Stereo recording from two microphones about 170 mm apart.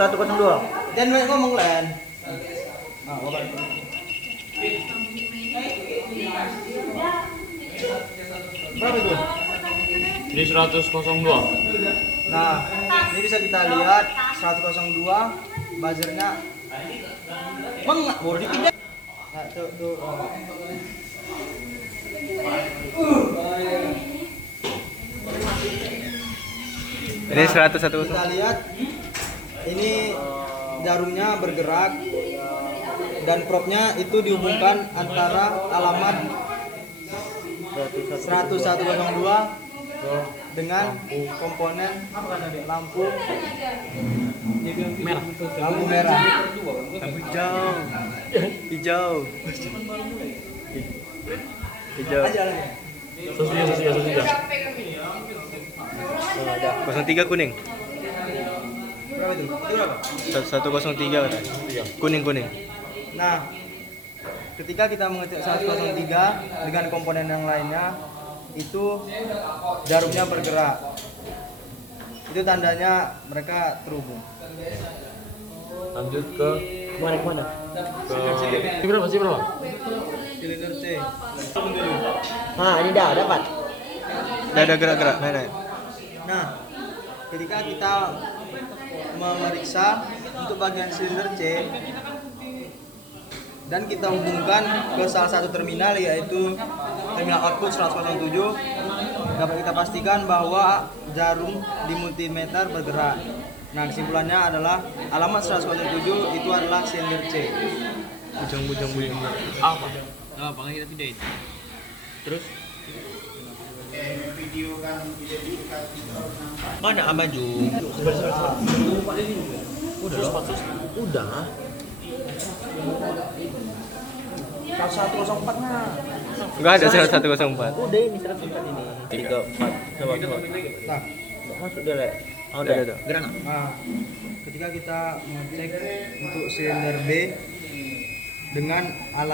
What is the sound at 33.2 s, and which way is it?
A man's voice, 35° left (ahead or behind).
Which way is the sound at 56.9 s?
Centre (ahead or behind).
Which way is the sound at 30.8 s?
35° left (ahead or behind).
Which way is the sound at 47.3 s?
10° left (ahead or behind).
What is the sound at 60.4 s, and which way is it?
Speech, 15° left (ahead or behind).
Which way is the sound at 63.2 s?
55° left (ahead or behind).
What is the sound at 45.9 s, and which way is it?
A man's voice, 30° left (ahead or behind).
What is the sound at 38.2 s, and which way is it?
A man's voice, 35° left (ahead or behind).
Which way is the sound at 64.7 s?
35° left (ahead or behind).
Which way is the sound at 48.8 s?
5° left (ahead or behind).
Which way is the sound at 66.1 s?
45° left (ahead or behind).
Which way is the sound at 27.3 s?
5° left (ahead or behind).